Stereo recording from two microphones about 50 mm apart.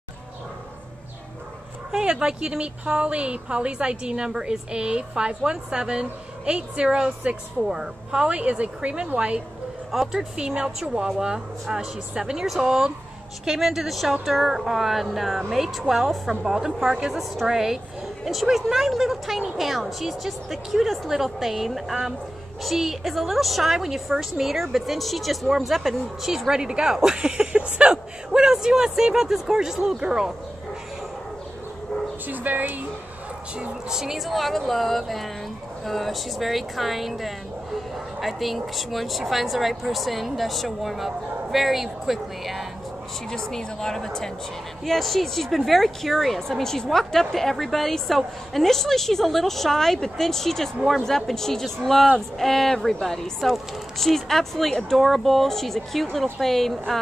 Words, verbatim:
Hey, I'd like you to meet Polly. Polly's I D number is A five one seven eight zero six four. Polly is a cream and white altered female Chihuahua. Uh, she's seven years old. She came into the shelter on uh, May twelfth from Baldwin Park as a stray, and she weighs nine little tiny pounds. She's just the cutest little thing. Um, she is a little shy when you first meet her, but then she just warms up and she's ready to go. So what else do you want to say about this gorgeous little girl? She's very, she, she needs a lot of love, and uh, she's very kind, and I think she, once she finds the right person, that she'll warm up very quickly, and she just needs a lot of attention. And yeah, she, she's been very curious. I mean, she's walked up to everybody, so initially she's a little shy, but then she just warms up and she just loves everybody. So she's absolutely adorable. She's a cute little thing. Um,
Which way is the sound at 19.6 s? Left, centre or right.
Centre.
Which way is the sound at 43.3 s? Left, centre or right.
Centre.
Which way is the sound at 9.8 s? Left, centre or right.
Centre.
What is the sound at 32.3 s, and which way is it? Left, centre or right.
Speech, right.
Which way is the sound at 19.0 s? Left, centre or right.
Centre.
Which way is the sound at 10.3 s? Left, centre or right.
Centre.